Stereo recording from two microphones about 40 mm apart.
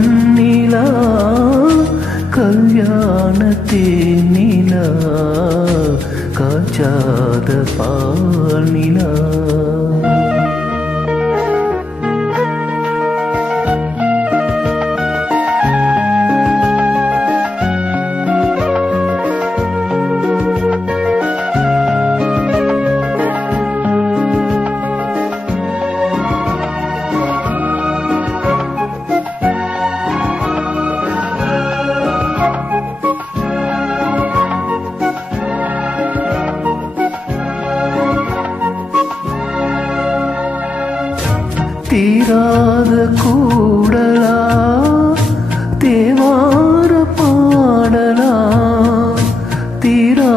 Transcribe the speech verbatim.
நிலா கல்யாண தேனிலா காய்ச்சாத பால் நிலா தீராத கூடலா தேவார பாடலா தீரா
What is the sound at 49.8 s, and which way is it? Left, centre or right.
Music, centre.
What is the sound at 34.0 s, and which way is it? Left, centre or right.
Music, right.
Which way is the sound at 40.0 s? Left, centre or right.
Centre.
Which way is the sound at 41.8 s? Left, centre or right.
Centre.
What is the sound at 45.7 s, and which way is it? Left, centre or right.
Music, centre.